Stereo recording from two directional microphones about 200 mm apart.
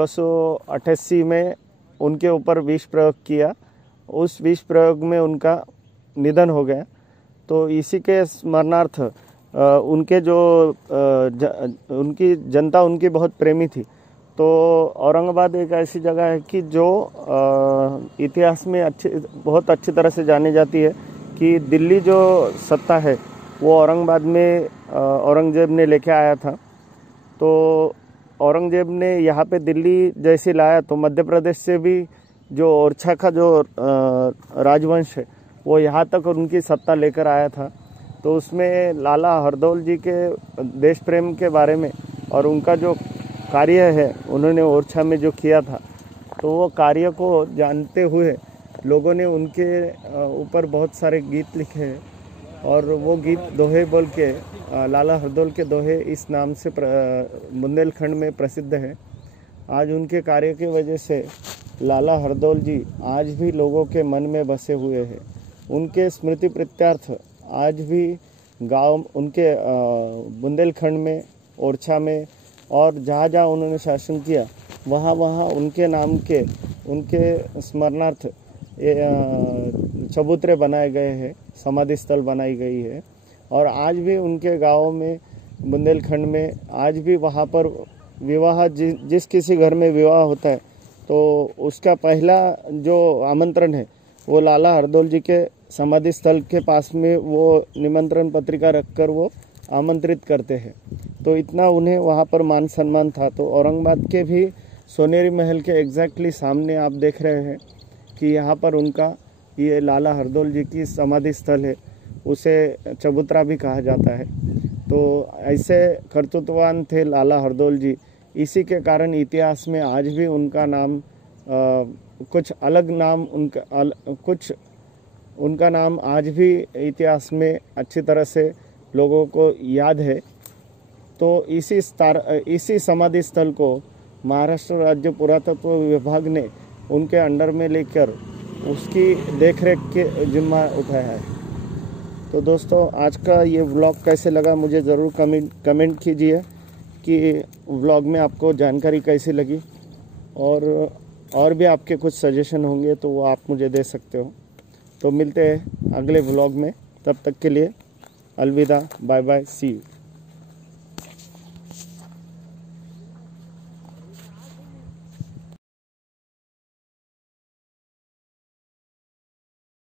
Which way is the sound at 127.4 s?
60° right (ahead or behind).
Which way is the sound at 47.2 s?
20° right (ahead or behind).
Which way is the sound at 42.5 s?
5° right (ahead or behind).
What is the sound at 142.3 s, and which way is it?
Speech, 60° right (ahead or behind).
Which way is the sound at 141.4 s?
5° right (ahead or behind).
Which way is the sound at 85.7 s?
45° right (ahead or behind).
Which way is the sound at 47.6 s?
55° right (ahead or behind).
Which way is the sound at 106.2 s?
60° right (ahead or behind).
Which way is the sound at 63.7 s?
40° right (ahead or behind).